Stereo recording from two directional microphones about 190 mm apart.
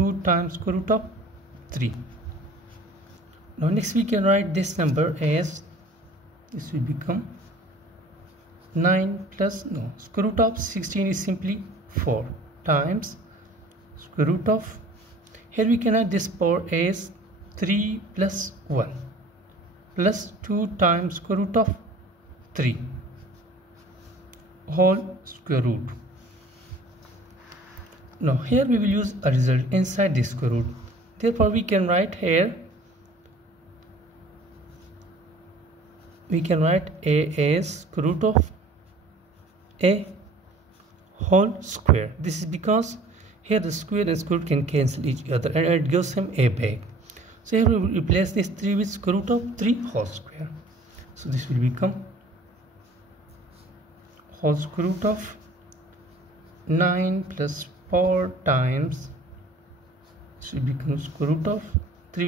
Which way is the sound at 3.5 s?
35° right (ahead or behind).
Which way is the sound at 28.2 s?
40° right (ahead or behind).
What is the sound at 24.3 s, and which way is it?
Speech, 50° right (ahead or behind).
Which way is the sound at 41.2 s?
40° right (ahead or behind).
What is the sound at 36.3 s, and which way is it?
Speech, 40° right (ahead or behind).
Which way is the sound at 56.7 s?
45° right (ahead or behind).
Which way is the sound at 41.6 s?
40° right (ahead or behind).